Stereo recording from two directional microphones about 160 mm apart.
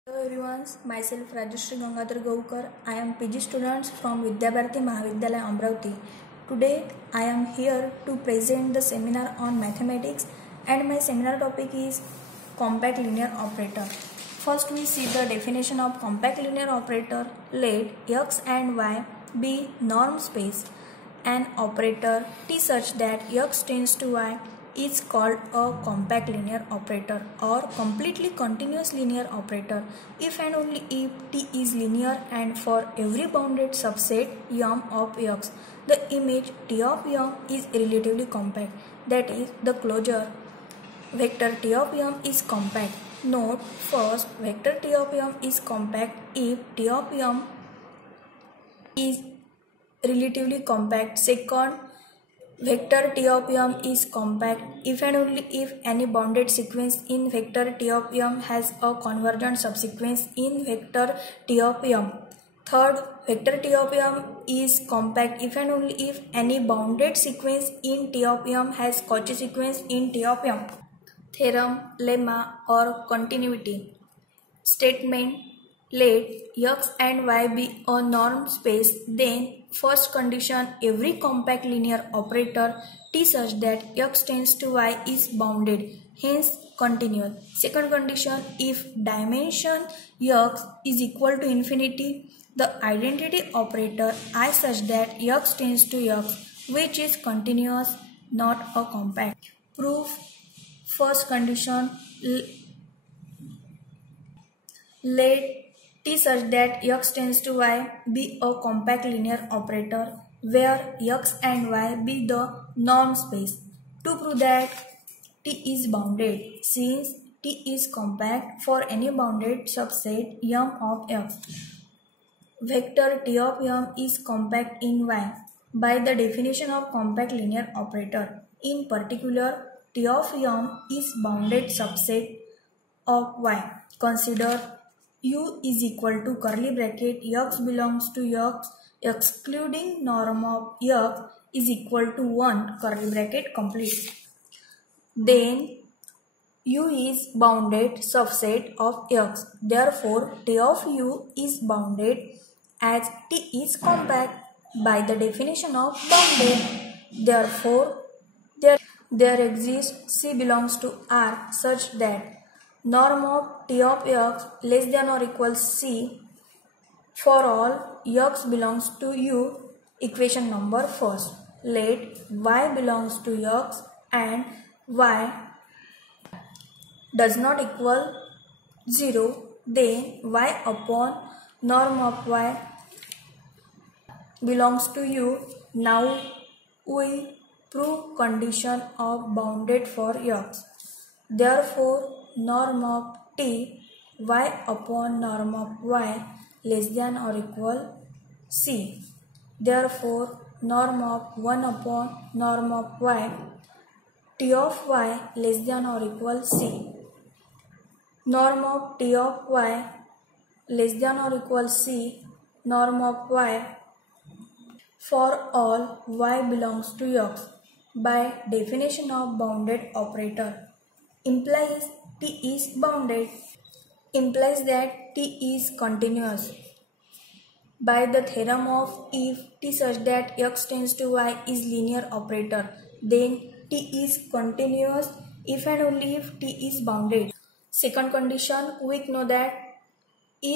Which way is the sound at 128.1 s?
65° left (ahead or behind).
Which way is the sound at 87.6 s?
70° left (ahead or behind).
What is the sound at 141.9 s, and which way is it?
A woman's voice, 65° left (ahead or behind).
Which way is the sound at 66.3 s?
65° left (ahead or behind).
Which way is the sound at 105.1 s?
55° left (ahead or behind).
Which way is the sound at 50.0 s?
60° left (ahead or behind).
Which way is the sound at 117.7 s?
60° left (ahead or behind).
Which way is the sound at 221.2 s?
60° left (ahead or behind).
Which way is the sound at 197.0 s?
55° left (ahead or behind).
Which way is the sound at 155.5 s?
60° left (ahead or behind).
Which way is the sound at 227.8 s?
60° left (ahead or behind).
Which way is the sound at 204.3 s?
60° left (ahead or behind).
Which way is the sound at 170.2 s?
55° left (ahead or behind).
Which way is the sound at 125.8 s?
60° left (ahead or behind).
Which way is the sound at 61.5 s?
60° left (ahead or behind).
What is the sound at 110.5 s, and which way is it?
A woman's voice, 60° left (ahead or behind).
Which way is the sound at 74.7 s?
75° left (ahead or behind).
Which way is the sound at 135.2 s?
65° left (ahead or behind).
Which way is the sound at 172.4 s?
55° left (ahead or behind).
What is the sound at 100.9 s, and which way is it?
A woman's voice, 60° left (ahead or behind).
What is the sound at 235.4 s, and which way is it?
A woman's voice, 60° left (ahead or behind).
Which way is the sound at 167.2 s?
60° left (ahead or behind).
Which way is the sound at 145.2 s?
60° left (ahead or behind).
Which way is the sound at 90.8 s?
75° left (ahead or behind).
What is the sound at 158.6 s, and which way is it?
A woman's voice, 60° left (ahead or behind).